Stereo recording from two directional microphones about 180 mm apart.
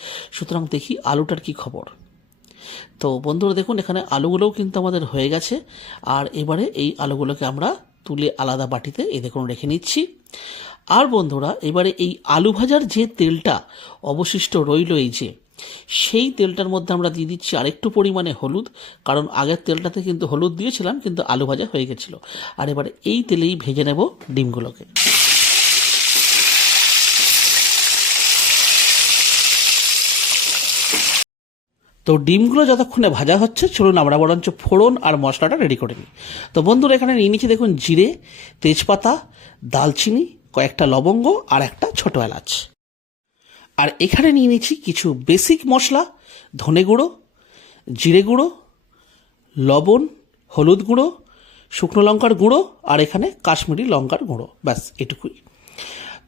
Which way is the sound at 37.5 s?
35° left (ahead or behind).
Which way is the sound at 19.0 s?
30° left (ahead or behind).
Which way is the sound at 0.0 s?
30° left (ahead or behind).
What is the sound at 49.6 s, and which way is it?
Speech, 35° left (ahead or behind).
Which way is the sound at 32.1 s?
40° left (ahead or behind).